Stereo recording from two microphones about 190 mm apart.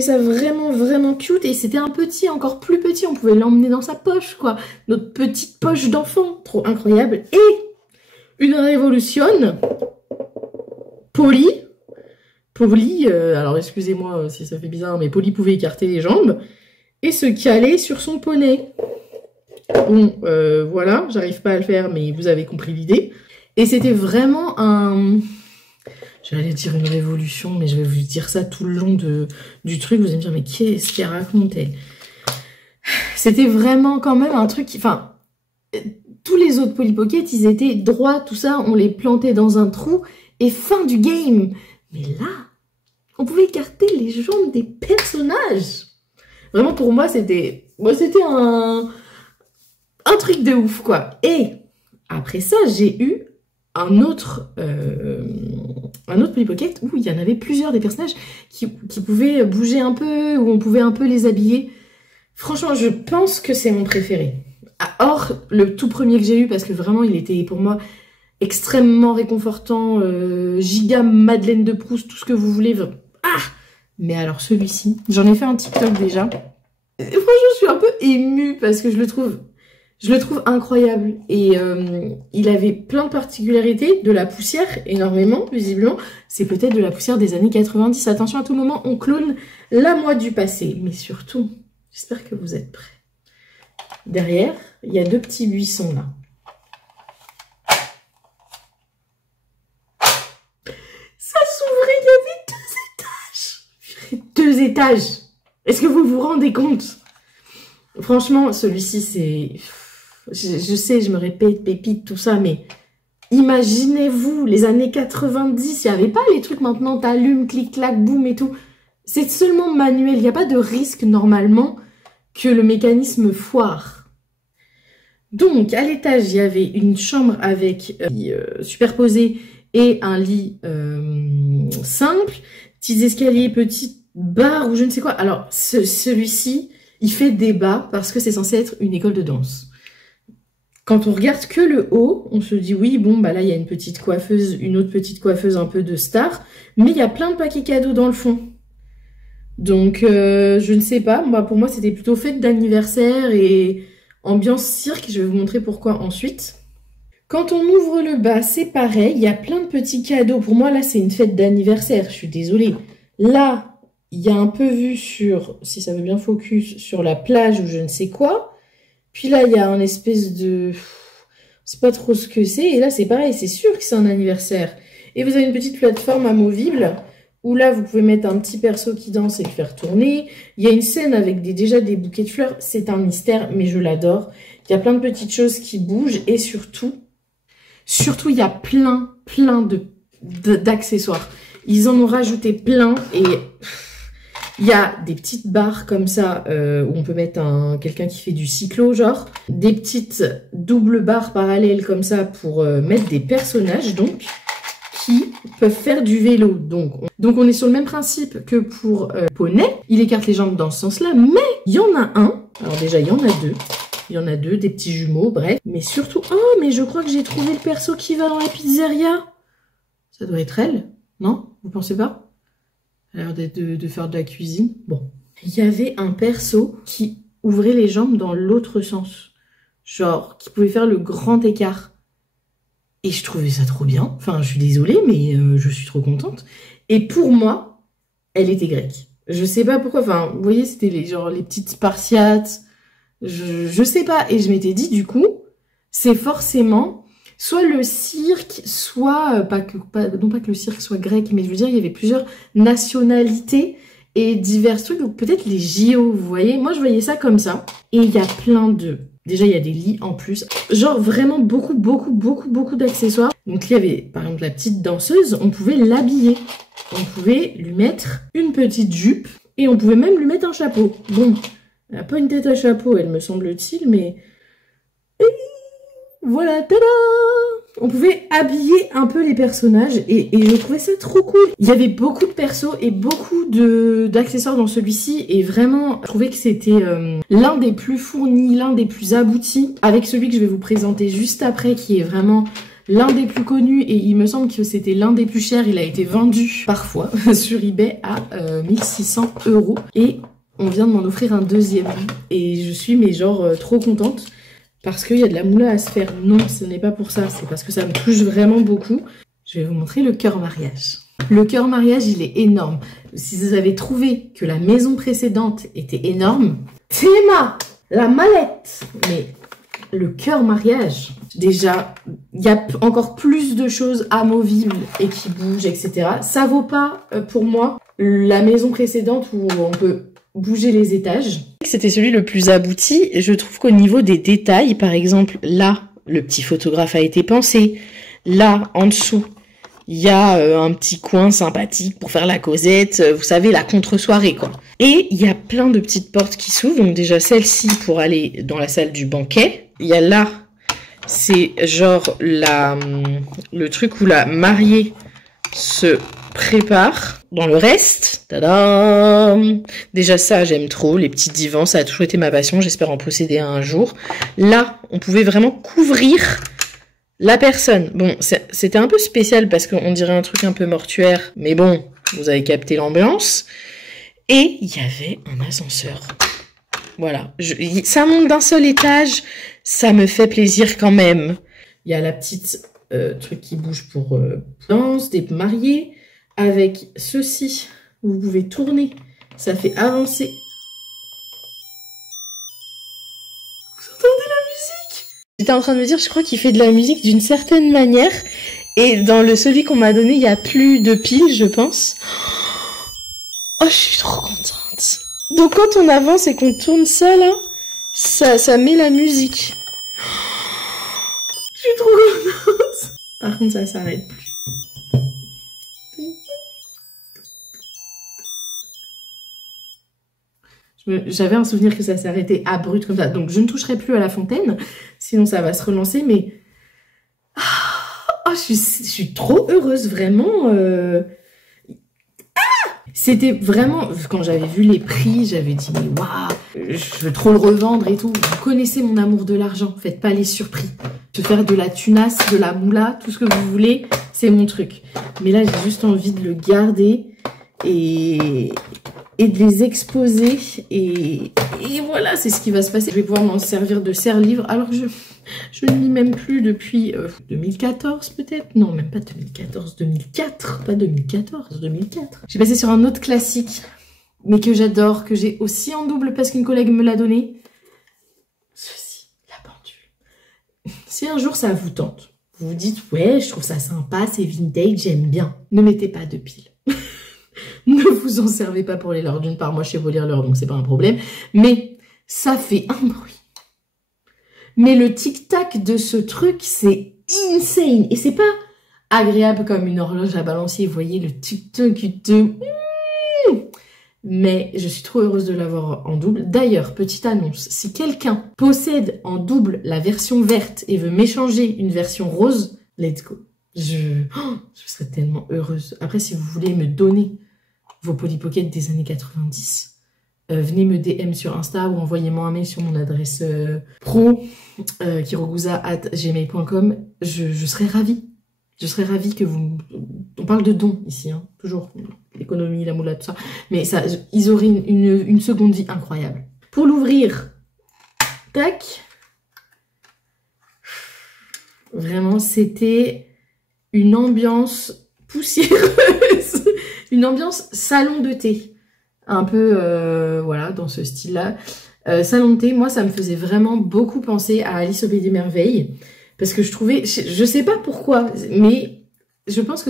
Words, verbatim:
Ça vraiment vraiment cute et c'était un petit, encore plus petit, on pouvait l'emmener dans sa poche quoi, notre petite poche d'enfant, trop incroyable. Et une Révolution Polly, Polly, euh, alors excusez-moi si ça fait bizarre, mais Polly pouvait écarter les jambes et se caler sur son poney. Bon, euh, voilà, j'arrive pas à le faire, mais vous avez compris l'idée. Et c'était vraiment un... J'allais dire une révolution, mais je vais vous dire ça tout le long de, du truc. Vous allez me dire, mais qu'est-ce qu'elle raconte, elle? C'était vraiment quand même un truc qui... Enfin, tous les autres Polly Pocket, ils étaient droits, tout ça. On les plantait dans un trou et fin du game. Mais là, on pouvait écarter les jambes des personnages. Vraiment, pour moi, c'était... Moi, c'était un... Un truc de ouf, quoi. Et après ça, j'ai eu... un autre euh, un autre Polly Pocket où il y en avait plusieurs des personnages qui, qui pouvaient bouger un peu, où on pouvait un peu les habiller. Franchement, je pense que c'est mon préféré. Or, le tout premier que j'ai eu, parce que vraiment, il était pour moi extrêmement réconfortant, euh, giga Madeleine de Proust, tout ce que vous voulez. Ah! Mais alors celui-ci, j'en ai fait un TikTok déjà. Et franchement, je suis un peu émue parce que je le trouve... Je le trouve incroyable et euh, il avait plein de particularités, de la poussière énormément, visiblement. C'est peut-être de la poussière des années quatre-vingt-dix. Attention, à tout moment, on clone la moi du passé. Mais surtout, j'espère que vous êtes prêts. Derrière, il y a deux petits buissons là. Ça s'ouvrait, il y avait deux étages. Deux étages. Est-ce que vous vous rendez compte? Franchement, celui-ci, c'est... Je, je sais, je me répète, pépite, tout ça, mais imaginez-vous, les années quatre-vingt-dix, il n'y avait pas les trucs maintenant, t'allumes, clic-clac, boum et tout. C'est seulement manuel, il n'y a pas de risque normalement que le mécanisme foire. Donc, à l'étage, il y avait une chambre avec euh, superposé et un lit euh, simple, petits escaliers, petites barres ou je ne sais quoi. Alors, ce, celui-ci, il fait débat parce que c'est censé être une école de danse. Quand on regarde que le haut, on se dit oui, bon, bah là, il y a une petite coiffeuse, une autre petite coiffeuse un peu de star, mais il y a plein de paquets cadeaux dans le fond. Donc, euh, je ne sais pas. Bah, pour moi, c'était plutôt fête d'anniversaire et ambiance cirque. Je vais vous montrer pourquoi ensuite. Quand on ouvre le bas, c'est pareil. Il y a plein de petits cadeaux. Pour moi, là, c'est une fête d'anniversaire. Je suis désolée. Là, il y a un peu vu sur, si ça veut bien focus, sur la plage ou je ne sais quoi. Puis là, il y a un espèce de... C'est pas trop ce que c'est. Et là, c'est pareil. C'est sûr que c'est un anniversaire. Et vous avez une petite plateforme amovible où là, vous pouvez mettre un petit perso qui danse et le faire tourner. Il y a une scène avec des, déjà des bouquets de fleurs. C'est un mystère, mais je l'adore. Il y a plein de petites choses qui bougent. Et surtout, surtout, il y a plein, plein de, de, d'accessoires. Ils en ont rajouté plein et... Il y a des petites barres comme ça euh, où on peut mettre un quelqu'un qui fait du cyclo, genre. Des petites doubles barres parallèles comme ça pour euh, mettre des personnages, donc, qui peuvent faire du vélo. Donc on, donc on est sur le même principe que pour euh, Poney. Il écarte les jambes dans ce sens-là, mais il y en a un. Alors déjà, il y en a deux. Il y en a deux, des petits jumeaux, bref. Mais surtout... Oh, mais je crois que j'ai trouvé le perso qui va dans la pizzeria. Ça doit être elle, non? Vous pensez pas? Elle a l'air d'être de, de faire de la cuisine. Bon. Il y avait un perso qui ouvrait les jambes dans l'autre sens. Genre, qui pouvait faire le grand écart. Et je trouvais ça trop bien. Enfin, je suis désolée, mais euh, je suis trop contente. Et pour moi, elle était grecque. Je sais pas pourquoi. Enfin, vous voyez, c'était les, genre, les petites spartiates. Je, je sais pas. Et je m'étais dit, du coup, c'est forcément... Soit le cirque, soit, euh, pas que, pas, non pas que le cirque soit grec, mais je veux dire, il y avait plusieurs nationalités et divers trucs, donc peut-être les J O, vous voyez. Moi, je voyais ça comme ça. Et il y a plein de... Déjà, il y a des lits en plus. Genre, vraiment beaucoup, beaucoup, beaucoup, beaucoup d'accessoires. Donc, il y avait, par exemple, la petite danseuse, on pouvait l'habiller. On pouvait lui mettre une petite jupe et on pouvait même lui mettre un chapeau. Bon, elle n'a pas une tête à chapeau, elle me semble-t-il, mais... Voilà, tada! On pouvait habiller un peu les personnages et, et je trouvais ça trop cool. Il y avait beaucoup de persos et beaucoup de d'accessoires dans celui-ci et vraiment, je trouvais que c'était euh, l'un des plus fournis, l'un des plus aboutis, avec celui que je vais vous présenter juste après qui est vraiment l'un des plus connus et il me semble que c'était l'un des plus chers. Il a été vendu parfois sur eBay à euh, mille six cents euros et on vient de m'en offrir un deuxième et je suis mais genre euh, trop contente. Parce qu'il y a de la moula à se faire. Non, ce n'est pas pour ça. C'est parce que ça me touche vraiment beaucoup. Je vais vous montrer le cœur mariage. Le cœur mariage, il est énorme. Si vous avez trouvé que la maison précédente était énorme, Théma, la mallette. Mais le cœur mariage, déjà, il y a encore plus de choses amovibles et qui bougent, et cetera. Ça vaut pas, pour moi, la maison précédente où on peut bouger les étages. C'était celui le plus abouti. Je trouve qu'au niveau des détails, par exemple, là, le petit photographe a été pensé. Là, en dessous, il y a euh, un petit coin sympathique pour faire la causette. Vous savez, la contre-soirée, quoi. Et il y a plein de petites portes qui s'ouvrent. Donc déjà, celle-ci pour aller dans la salle du banquet. Il y a là, c'est genre la, le truc où la mariée se prépare. Dans le reste, tadam! Déjà ça, j'aime trop, les petits divans, ça a toujours été ma passion, j'espère en posséder un, un jour. Là, on pouvait vraiment couvrir la personne. Bon, c'était un peu spécial parce qu'on dirait un truc un peu mortuaire, mais bon, vous avez capté l'ambiance. Et il y avait un ascenseur. Voilà, je, ça monte d'un seul étage, ça me fait plaisir quand même. Il y a la petite euh, truc qui bouge pour euh, danse, des mariés. Avec ceci, vous pouvez tourner, ça fait avancer. Vous entendez la musique? J'étais en train de me dire, je crois qu'il fait de la musique d'une certaine manière. Et dans le celui qu'on m'a donné, il n'y a plus de piles, je pense. Oh, je suis trop contente. Donc quand on avance et qu'on tourne ça, là, ça, ça met la musique. Je suis trop contente. Par contre, ça s'arrête plus. J'avais un souvenir que ça s'est arrêté abrupt comme ça. Donc, je ne toucherai plus à la fontaine. Sinon, ça va se relancer. Mais... Oh, je suis, je suis trop heureuse, vraiment. Euh... Ah C'était vraiment... Quand j'avais vu les prix, j'avais dit, mais waouh, je veux trop le revendre et tout. Vous connaissez mon amour de l'argent. Faites pas les surpris. Se faire de la tunasse, de la moula, tout ce que vous voulez, c'est mon truc. Mais là, j'ai juste envie de le garder et... et de les exposer et, et voilà, c'est ce qui va se passer. Je vais pouvoir m'en servir de serre-livre alors que je, je ne lis même plus depuis euh, deux mille quatorze peut-être. Non, même pas deux mille quatorze, deux mille quatre, pas deux mille quatorze, deux mille quatre. J'ai passé sur un autre classique, mais que j'adore, que j'ai aussi en double parce qu'une collègue me l'a donné. Ceci, la pendule. Si un jour ça vous tente, vous vous dites, ouais, je trouve ça sympa, c'est vintage, j'aime bien. Ne mettez pas de piles. Ne vous en servez pas pour les leurres. D'une part, moi, je sais voler l'heure, donc c'est pas un problème. Mais ça fait un bruit. Mais le tic-tac de ce truc, c'est insane. Et c'est pas agréable comme une horloge à balancier. Vous voyez, le tic-tac qui te... Mais je suis trop heureuse de l'avoir en double. D'ailleurs, petite annonce, si quelqu'un possède en double la version verte et veut m'échanger une version rose, let's go. Je... Oh, je serais tellement heureuse. Après, si vous voulez me donner vos Polly Pocket des années quatre-vingt-dix, euh, venez me D M sur Insta ou envoyez-moi un mail sur mon adresse euh, pro, euh, kirogouza arobase gmail point com. Je, je serais ravie. Je serais ravie que vous... On parle de dons ici, hein, toujours. L'économie, la moula, tout ça. Mais ça, ils auraient une, une, une seconde vie incroyable. Pour l'ouvrir, tac. Vraiment, c'était une ambiance poussiéreuse. Une ambiance salon de thé. Un peu, euh, voilà, dans ce style-là. Euh, salon de thé, moi, ça me faisait vraiment beaucoup penser à Alice au Pays des Merveilles. Parce que je trouvais, je, je sais pas pourquoi, mais je pense que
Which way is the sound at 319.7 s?
10° left (ahead or behind).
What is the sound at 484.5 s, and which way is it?
Speech, centre (ahead or behind).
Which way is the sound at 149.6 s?
Centre (ahead or behind).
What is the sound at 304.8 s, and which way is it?
Speech, centre (ahead or behind).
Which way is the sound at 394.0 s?
Centre (ahead or behind).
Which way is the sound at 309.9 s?
Centre (ahead or behind).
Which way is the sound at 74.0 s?
5° left (ahead or behind).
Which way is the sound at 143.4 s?
Centre (ahead or behind).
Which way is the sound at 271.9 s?
10° right (ahead or behind).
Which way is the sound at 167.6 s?
5° left (ahead or behind).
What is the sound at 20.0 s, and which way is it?
Speech, centre (ahead or behind).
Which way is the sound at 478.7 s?
Centre (ahead or behind).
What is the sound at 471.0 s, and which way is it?
Speech, 5° left (ahead or behind).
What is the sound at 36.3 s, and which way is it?
Speech, centre (ahead or behind).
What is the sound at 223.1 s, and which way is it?
Speech, centre (ahead or behind).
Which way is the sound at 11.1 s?
5° right (ahead or behind).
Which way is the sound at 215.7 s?
10° right (ahead or behind).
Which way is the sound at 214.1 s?
Centre (ahead or behind).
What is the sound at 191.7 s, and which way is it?
Speech, centre (ahead or behind).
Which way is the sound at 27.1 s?
Centre (ahead or behind).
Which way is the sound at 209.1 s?
5° left (ahead or behind).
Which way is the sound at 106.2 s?
5° left (ahead or behind).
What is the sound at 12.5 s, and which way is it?
Speech, 5° right (ahead or behind).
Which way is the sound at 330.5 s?
5° left (ahead or behind).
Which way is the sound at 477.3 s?
Centre (ahead or behind).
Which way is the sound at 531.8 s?
Centre (ahead or behind).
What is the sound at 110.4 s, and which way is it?
A woman's voice, 5° left (ahead or behind).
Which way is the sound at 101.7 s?
5° left (ahead or behind).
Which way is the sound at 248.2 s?
Centre (ahead or behind).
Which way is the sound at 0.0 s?
5° right (ahead or behind).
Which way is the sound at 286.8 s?
Centre (ahead or behind).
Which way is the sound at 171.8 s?
5° left (ahead or behind).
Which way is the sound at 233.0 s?
Centre (ahead or behind).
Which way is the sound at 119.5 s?
Centre (ahead or behind).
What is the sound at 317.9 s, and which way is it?
Speech, centre (ahead or behind).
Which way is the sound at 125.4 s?
Centre (ahead or behind).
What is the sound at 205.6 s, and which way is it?
Speech, centre (ahead or behind).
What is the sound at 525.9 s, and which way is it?
Speech, centre (ahead or behind).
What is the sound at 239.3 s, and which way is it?
Speech, centre (ahead or behind).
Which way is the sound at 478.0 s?
Centre (ahead or behind).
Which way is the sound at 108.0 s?
5° left (ahead or behind).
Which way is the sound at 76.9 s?
Centre (ahead or behind).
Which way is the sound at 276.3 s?
5° left (ahead or behind).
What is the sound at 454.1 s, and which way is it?
Speech, centre (ahead or behind).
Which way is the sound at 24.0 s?
Centre (ahead or behind).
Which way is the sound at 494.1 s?
Centre (ahead or behind).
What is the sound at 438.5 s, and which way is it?
Speech, centre (ahead or behind).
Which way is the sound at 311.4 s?
Centre (ahead or behind).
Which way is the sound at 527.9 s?
Centre (ahead or behind).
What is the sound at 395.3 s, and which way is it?
Speech, 20° left (ahead or behind).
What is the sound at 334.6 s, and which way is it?
Speech, 10° left (ahead or behind).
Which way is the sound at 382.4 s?
Centre (ahead or behind).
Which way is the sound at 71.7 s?
Centre (ahead or behind).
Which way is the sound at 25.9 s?
Centre (ahead or behind).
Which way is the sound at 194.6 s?
Centre (ahead or behind).